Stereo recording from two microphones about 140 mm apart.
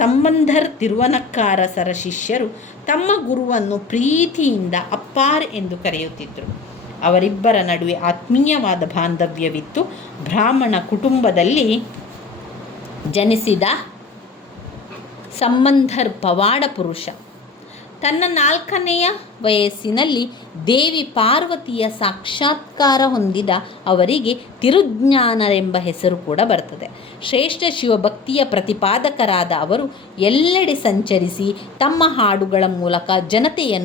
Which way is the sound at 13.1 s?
45° left (ahead or behind).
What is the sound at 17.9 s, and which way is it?
A woman's voice, 50° left (ahead or behind).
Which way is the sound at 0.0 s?
55° left (ahead or behind).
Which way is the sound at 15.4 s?
45° left (ahead or behind).